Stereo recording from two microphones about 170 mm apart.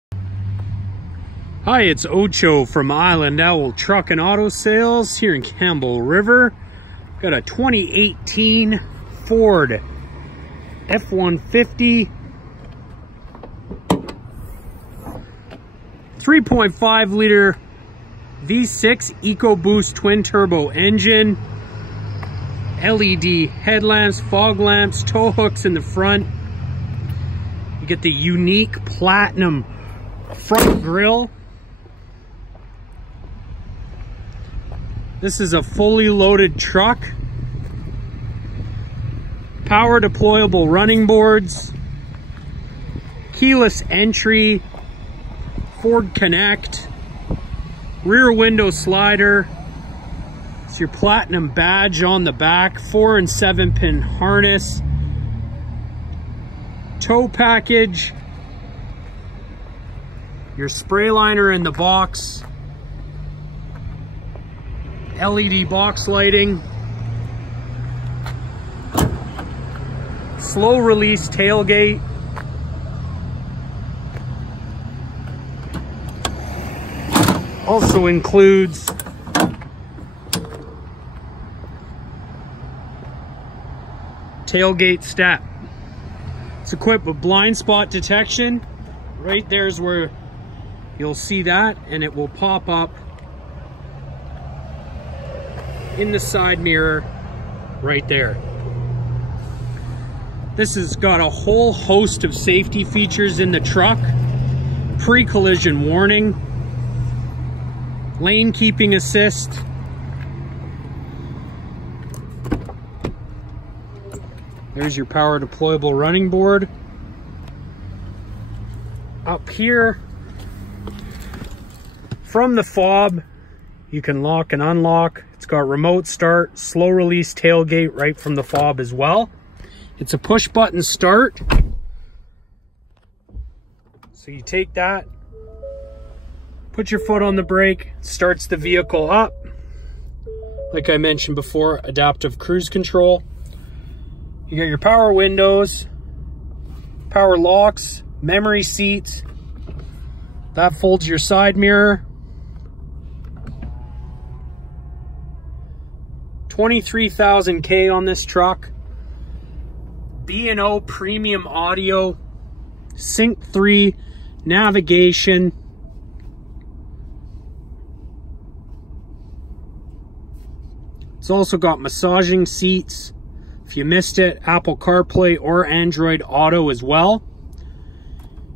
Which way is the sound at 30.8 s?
10° right (ahead or behind).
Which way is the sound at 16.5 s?
15° right (ahead or behind).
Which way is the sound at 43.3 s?
15° right (ahead or behind).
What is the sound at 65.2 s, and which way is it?
Speech, 20° right (ahead or behind).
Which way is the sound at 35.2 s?
20° right (ahead or behind).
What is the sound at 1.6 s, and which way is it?
Speech, 10° right (ahead or behind).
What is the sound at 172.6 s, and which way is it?
Speech, 25° right (ahead or behind).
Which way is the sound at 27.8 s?
10° right (ahead or behind).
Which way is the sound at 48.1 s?
15° right (ahead or behind).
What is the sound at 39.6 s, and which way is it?
Speech, 10° right (ahead or behind).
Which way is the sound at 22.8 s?
10° right (ahead or behind).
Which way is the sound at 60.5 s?
20° right (ahead or behind).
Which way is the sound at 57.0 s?
20° right (ahead or behind).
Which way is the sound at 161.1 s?
20° right (ahead or behind).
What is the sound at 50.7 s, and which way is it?
Speech, 15° right (ahead or behind).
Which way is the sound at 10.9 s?
15° right (ahead or behind).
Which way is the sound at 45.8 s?
20° right (ahead or behind).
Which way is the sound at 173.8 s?
20° right (ahead or behind).